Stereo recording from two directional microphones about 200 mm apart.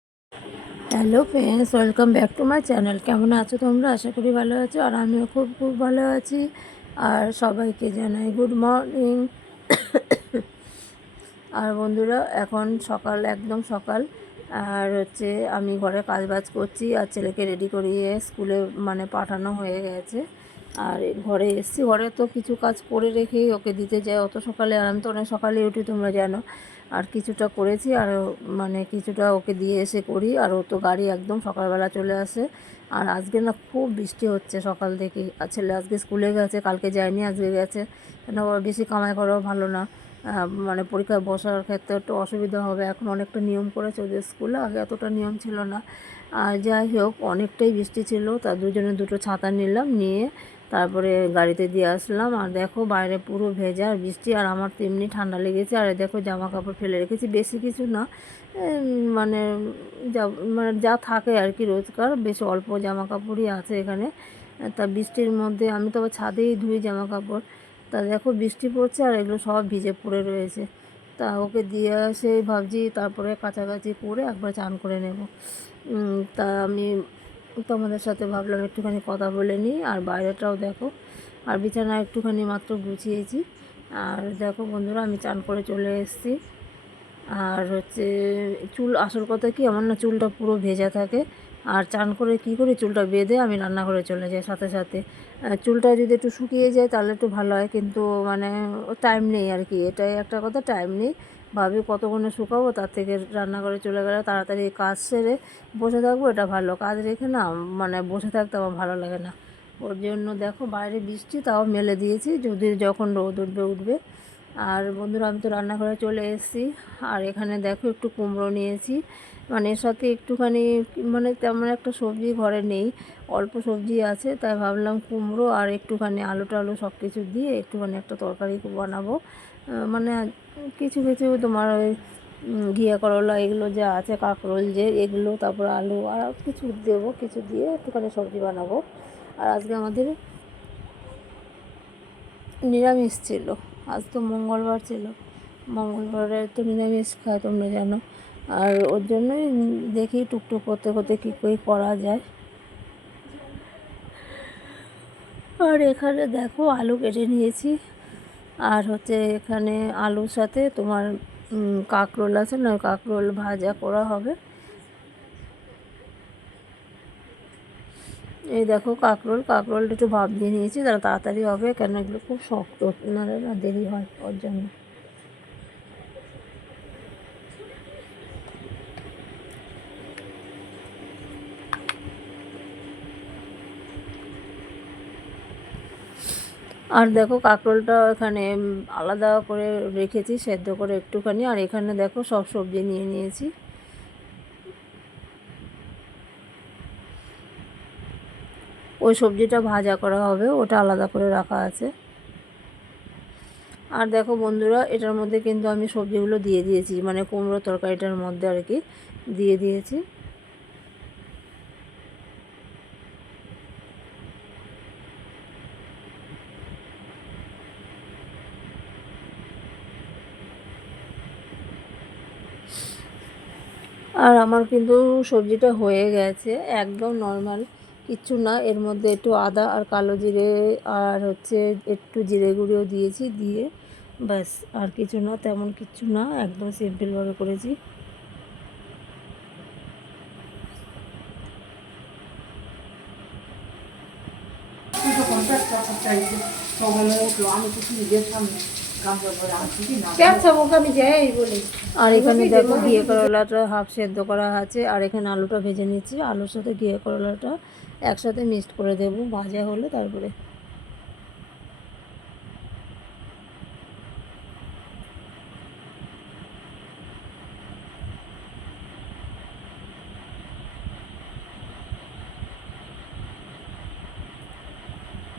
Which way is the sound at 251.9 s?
20° left (ahead or behind).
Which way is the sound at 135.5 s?
25° right (ahead or behind).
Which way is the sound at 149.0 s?
15° right (ahead or behind).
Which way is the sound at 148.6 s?
5° right (ahead or behind).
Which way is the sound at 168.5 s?
5° left (ahead or behind).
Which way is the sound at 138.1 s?
15° left (ahead or behind).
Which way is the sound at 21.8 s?
25° left (ahead or behind).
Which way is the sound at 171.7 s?
20° left (ahead or behind).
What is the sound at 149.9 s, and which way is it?
A woman's voice, centre (ahead or behind).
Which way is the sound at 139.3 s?
5° left (ahead or behind).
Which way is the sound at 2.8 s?
30° left (ahead or behind).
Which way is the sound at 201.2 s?
10° right (ahead or behind).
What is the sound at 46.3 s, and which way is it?
A woman's voice, 15° left (ahead or behind).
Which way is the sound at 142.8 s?
5° right (ahead or behind).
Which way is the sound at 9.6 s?
25° left (ahead or behind).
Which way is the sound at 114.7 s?
15° left (ahead or behind).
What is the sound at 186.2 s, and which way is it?
Speech, 5° right (ahead or behind).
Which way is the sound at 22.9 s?
25° left (ahead or behind).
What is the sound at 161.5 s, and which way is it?
Speech, 15° right (ahead or behind).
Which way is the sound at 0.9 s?
10° left (ahead or behind).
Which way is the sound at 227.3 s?
25° left (ahead or behind).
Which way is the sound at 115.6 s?
10° left (ahead or behind).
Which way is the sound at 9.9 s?
10° left (ahead or behind).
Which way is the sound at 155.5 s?
5° left (ahead or behind).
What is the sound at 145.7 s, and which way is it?
Speech, 5° left (ahead or behind).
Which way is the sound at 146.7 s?
20° right (ahead or behind).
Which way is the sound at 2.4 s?
10° left (ahead or behind).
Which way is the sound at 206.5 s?
5° right (ahead or behind).